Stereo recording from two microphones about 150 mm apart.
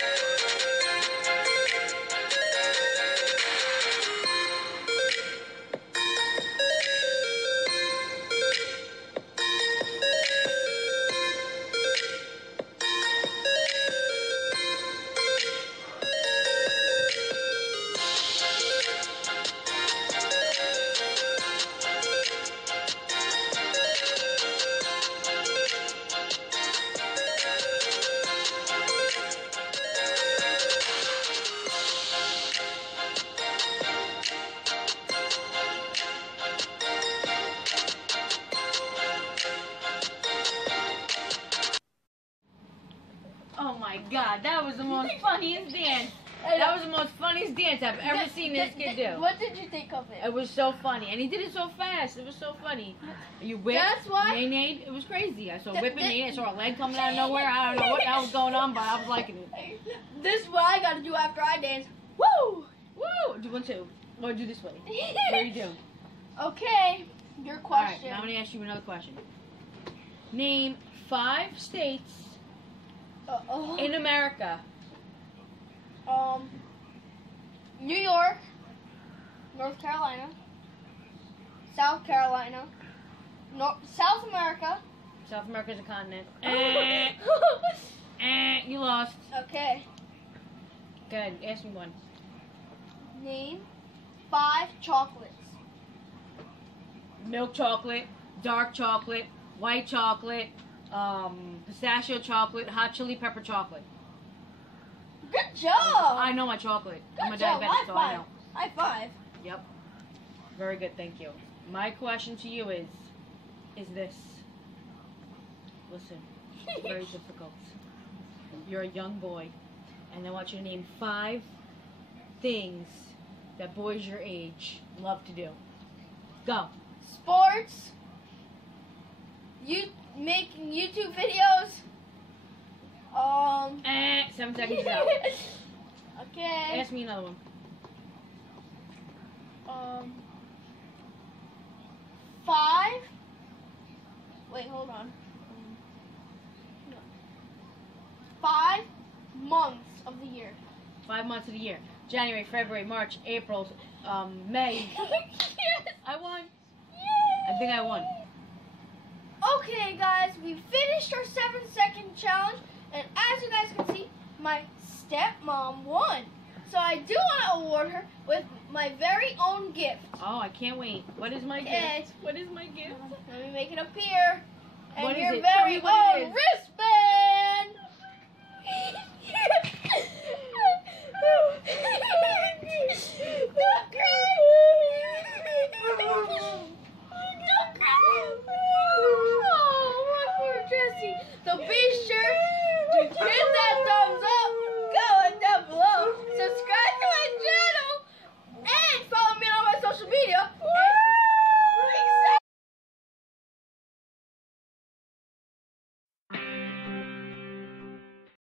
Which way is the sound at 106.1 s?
5° right (ahead or behind).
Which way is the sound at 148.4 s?
5° left (ahead or behind).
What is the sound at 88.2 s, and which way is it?
A woman's voice, 10° right (ahead or behind).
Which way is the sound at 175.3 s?
10° left (ahead or behind).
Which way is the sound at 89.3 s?
15° left (ahead or behind).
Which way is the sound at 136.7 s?
5° right (ahead or behind).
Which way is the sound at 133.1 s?
10° left (ahead or behind).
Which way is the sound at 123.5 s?
5° right (ahead or behind).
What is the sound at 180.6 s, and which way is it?
Laughter, 20° left (ahead or behind).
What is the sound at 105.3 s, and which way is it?
A woman's voice, 10° left (ahead or behind).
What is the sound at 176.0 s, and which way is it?
Speech, 15° right (ahead or behind).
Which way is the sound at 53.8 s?
15° left (ahead or behind).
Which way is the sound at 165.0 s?
10° left (ahead or behind).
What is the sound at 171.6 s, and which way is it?
A woman's voice, 10° left (ahead or behind).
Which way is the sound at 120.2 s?
10° right (ahead or behind).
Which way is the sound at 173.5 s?
10° left (ahead or behind).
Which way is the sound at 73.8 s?
Centre (ahead or behind).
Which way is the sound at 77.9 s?
5° left (ahead or behind).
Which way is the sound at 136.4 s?
10° left (ahead or behind).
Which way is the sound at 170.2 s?
10° right (ahead or behind).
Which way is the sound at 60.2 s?
15° left (ahead or behind).